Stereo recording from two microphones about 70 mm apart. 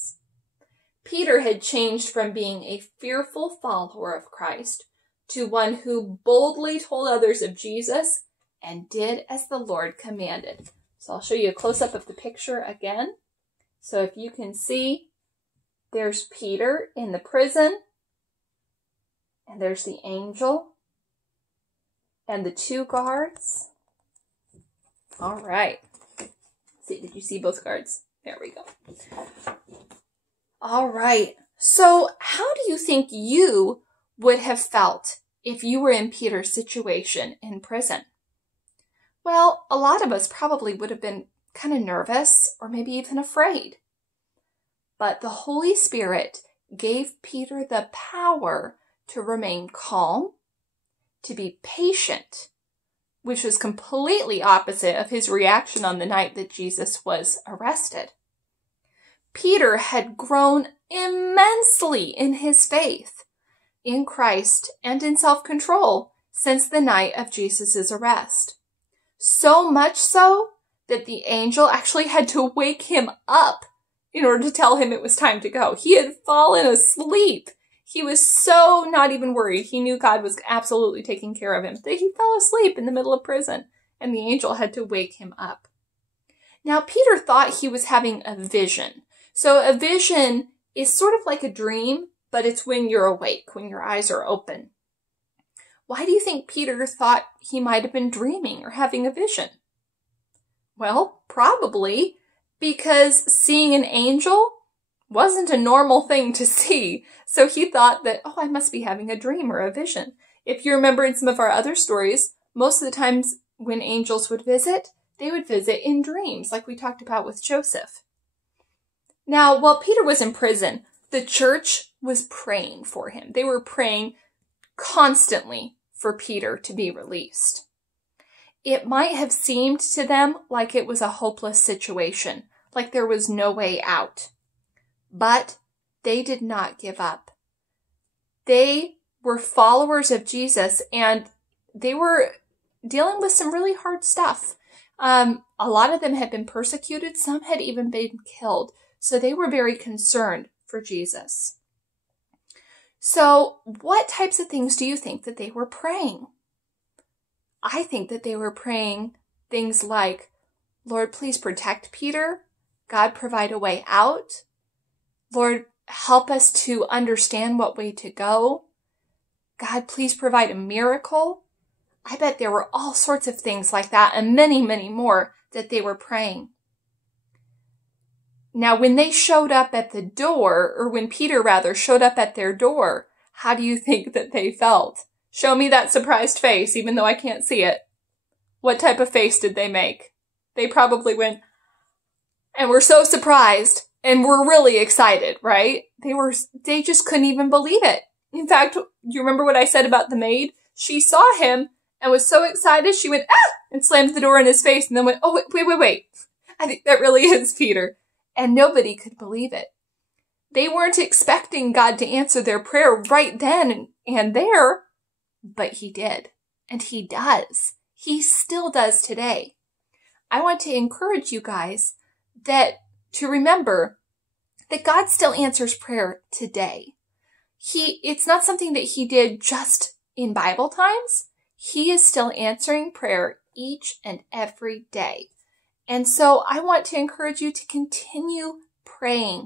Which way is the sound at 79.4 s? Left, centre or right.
Left.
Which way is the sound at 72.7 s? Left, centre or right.
Left.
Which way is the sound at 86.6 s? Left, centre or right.
Left.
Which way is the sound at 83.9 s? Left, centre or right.
Left.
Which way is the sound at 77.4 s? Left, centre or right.
Left.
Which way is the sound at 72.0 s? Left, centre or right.
Left.